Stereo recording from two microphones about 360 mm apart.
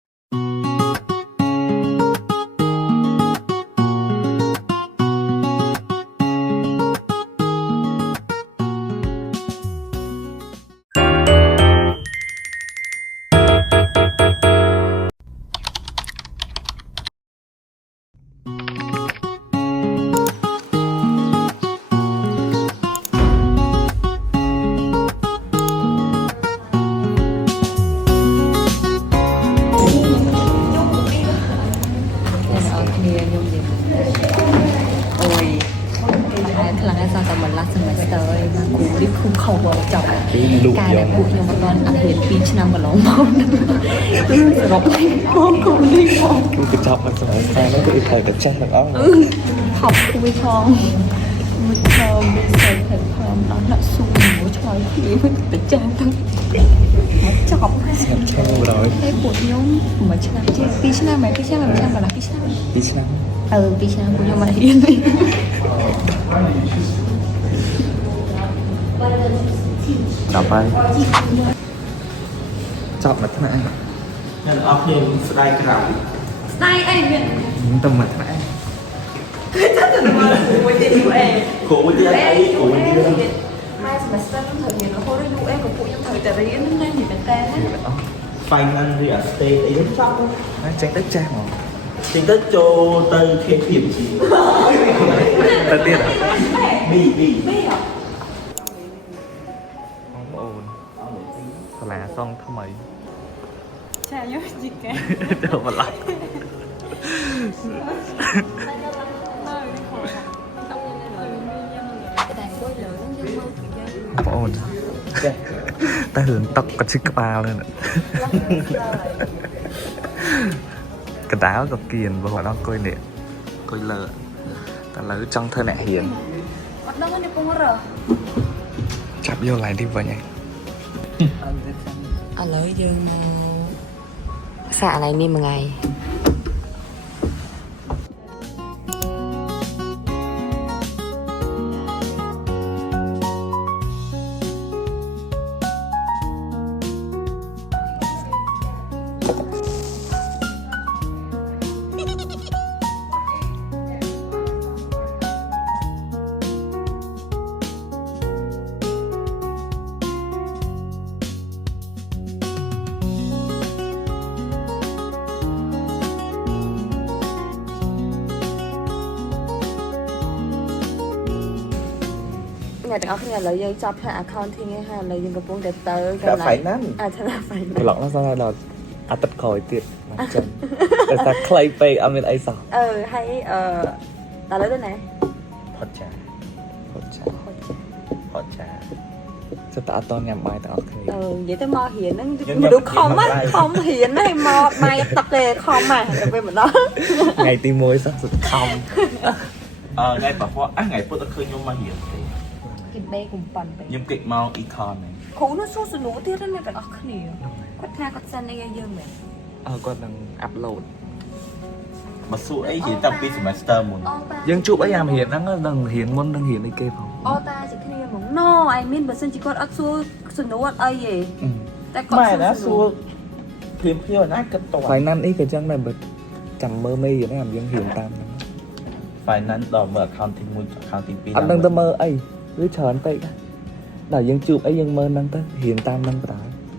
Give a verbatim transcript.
การแบบบุกยังมาตอนอันเห็นปีชนำกับหลงมองคือสลบไม่มองกูไม่มองกูกระจับมันสมัยแฟนแล้วก็อีกใครกับแจ้งแบบอ้าวขอบกูไม่ชองไม่ชองไม่ใส่แผ่นพรมน้ำหนักสูงหมูชอยที่มันแต่แจ้งทั้งมาจับให้แค่เราให้ปวดย้อมเหมือนชนะเจ๊ปีชนะไหมปีชนะแบบชนะแบบละปีชนะปีชนะเออปีชนะกูยังมาเรียนเลยต่อไปจอบมาทำไมนั่นออฟเดนสไตล์กระดาษสไตล์ไอ้เนี่ยต่อมาทำไมคือจะจะมาโอ้ยเด็ดยูเอโอ้ยเด็ดไอ้โอ้ยเด็ดhai semester trong thời gian nó khối nó u em của phụ trong thời tại vì nó nên gì bên tay hết final real estate ấy rất chắc đó tranh đất trang hả tranh đất cho tây khi kiểm chỉ đầu tiên à bì bì là xong thăm ấy chả nhớ gì cả đâu mà lại ổn ta hướng tóc có chiếc bao lên cái đáo có kiền và họ đang coi nè coi lợ ta lấy trong thơ nè hiền chắp vô lại đi vào nhỉ ở lối dương xạ này đi một ngày nhà đó khi là dân chọc hạ account thì nghe ha là dân có bốn đẹp tới cái phải nắn à thật là phải nắn lọt nó ra là à tật khỏi tiệt để ta clay pay ở bên ấy sao ờ hay ờ ta lấy cái này hot trà hot trà hot trà sẽ ta to nhầm bài ta ok ờ vậy tới mò hiền nó đúng không á không hiền nó hay mò bài tập đề không mà được bên mình đó ngày tim môi sao không ờ ngày bảo hoa á ngày bữa ta khơi nhung mà hiền cái đây cùng phần vậy nhưng kịch màu icon này khổ nó số sự nổi tiếng đó này phải ở cái gì quát tha quát xanh đây dương này ờ con đang upload mà số ấy chỉ tập pin semester muốn dân chụp ấy làm hiện nó đừng hiện muốn đừng hiện đi kê phòng ô ta chỉ cái này mỏng no ai min bữa sinh chỉ con ớt xua sự nổi ấy gì mày đã xua phim phiêu nát cái tổ phải năn ý cái chân này bật chầm mơ mê gì nó làm dân hiện tam phải năn đỏ mở accounting muốn accounting pin anh đang tâm mơ ấy cứ chờ anh tây đã dân chụp ấy dân mơ năng tới hiện tam năng phải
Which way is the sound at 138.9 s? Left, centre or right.
Centre.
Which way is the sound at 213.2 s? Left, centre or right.
Centre.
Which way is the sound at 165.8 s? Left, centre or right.
Centre.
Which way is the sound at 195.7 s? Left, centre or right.
Centre.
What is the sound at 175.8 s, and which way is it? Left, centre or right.
Speech, centre.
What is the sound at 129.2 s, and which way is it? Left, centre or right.
Speech, centre.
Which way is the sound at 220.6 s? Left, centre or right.
Centre.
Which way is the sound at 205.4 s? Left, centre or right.
Centre.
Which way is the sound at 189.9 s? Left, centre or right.
Centre.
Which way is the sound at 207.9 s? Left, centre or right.
Centre.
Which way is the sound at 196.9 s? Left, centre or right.
Centre.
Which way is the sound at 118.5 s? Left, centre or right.
Centre.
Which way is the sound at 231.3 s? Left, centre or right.
Centre.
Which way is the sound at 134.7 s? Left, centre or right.
Centre.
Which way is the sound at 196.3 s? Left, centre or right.
Centre.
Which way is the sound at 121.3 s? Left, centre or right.
Centre.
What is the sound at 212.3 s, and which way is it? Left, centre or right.
Speech, centre.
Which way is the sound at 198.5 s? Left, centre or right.
Centre.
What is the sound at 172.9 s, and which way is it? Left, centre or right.
Speech, centre.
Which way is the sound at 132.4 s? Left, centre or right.
Centre.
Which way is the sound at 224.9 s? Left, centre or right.
Centre.